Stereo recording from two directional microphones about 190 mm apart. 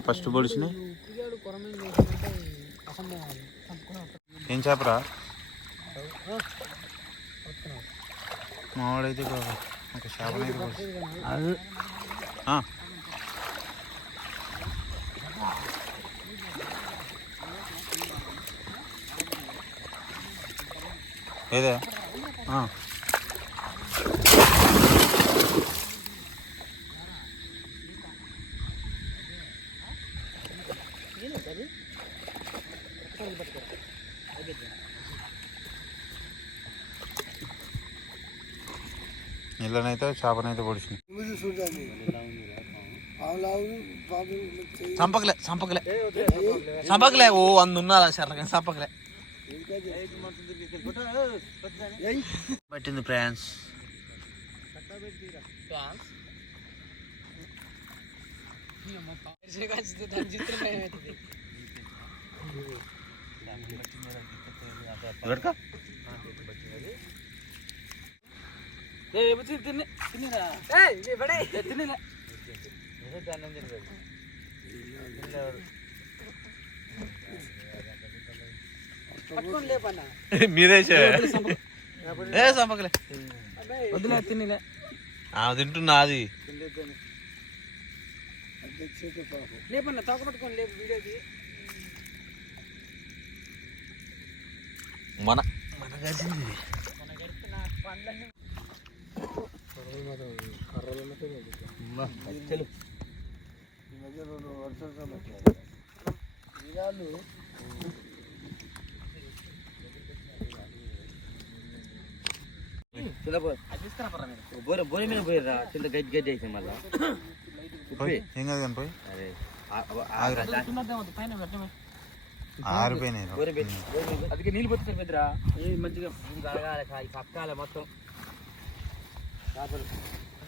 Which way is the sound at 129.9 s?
20° left (ahead or behind).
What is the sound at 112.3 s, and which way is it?
Single-lens reflex camera, 45° left (ahead or behind).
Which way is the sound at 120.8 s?
20° left (ahead or behind).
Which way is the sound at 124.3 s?
50° left (ahead or behind).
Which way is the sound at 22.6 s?
Centre (ahead or behind).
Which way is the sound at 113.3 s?
40° left (ahead or behind).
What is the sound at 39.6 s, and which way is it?
Speech, centre (ahead or behind).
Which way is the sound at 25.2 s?
20° right (ahead or behind).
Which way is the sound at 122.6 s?
15° left (ahead or behind).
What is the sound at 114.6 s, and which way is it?
Speech, 45° left (ahead or behind).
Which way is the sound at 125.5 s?
Centre (ahead or behind).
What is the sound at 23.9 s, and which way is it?
Dog, 5° right (ahead or behind).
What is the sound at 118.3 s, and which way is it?
Speech, 15° left (ahead or behind).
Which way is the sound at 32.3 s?
50° right (ahead or behind).